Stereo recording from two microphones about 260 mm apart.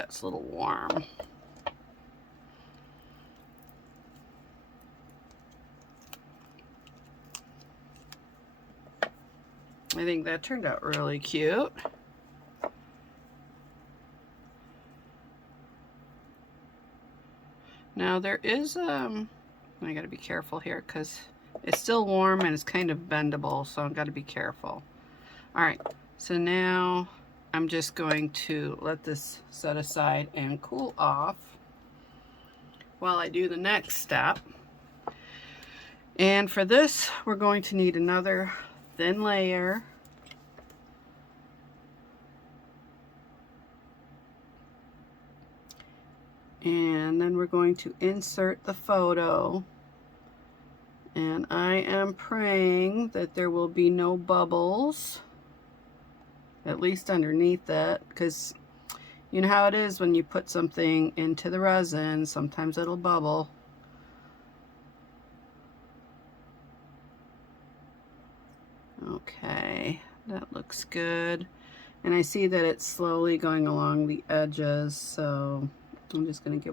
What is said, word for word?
That's a little warm. I think that turned out really cute. Now there is, um, I gotta be careful here because it's still warm and it's kind of bendable, so I've got to be careful. All right, so now I'm just going to let this set aside and cool off while I do the next step. And for this, we're going to need another thin layer. And then we're going to insert the photo. And I am praying that there will be no bubbles, at least underneath it, because you know how it is when you put something into the resin, sometimes it'll bubble. Okay, that looks good. And I see that it's slowly going along the edges, so I'm just going to give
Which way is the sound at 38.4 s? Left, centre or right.
Centre.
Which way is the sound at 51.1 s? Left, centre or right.
Centre.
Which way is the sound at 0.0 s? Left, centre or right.
Centre.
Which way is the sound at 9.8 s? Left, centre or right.
Centre.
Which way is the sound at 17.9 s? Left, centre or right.
Centre.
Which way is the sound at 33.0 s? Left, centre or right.
Centre.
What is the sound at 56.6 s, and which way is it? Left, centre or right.
Speech, centre.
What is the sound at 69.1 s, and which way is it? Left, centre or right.
Speech, centre.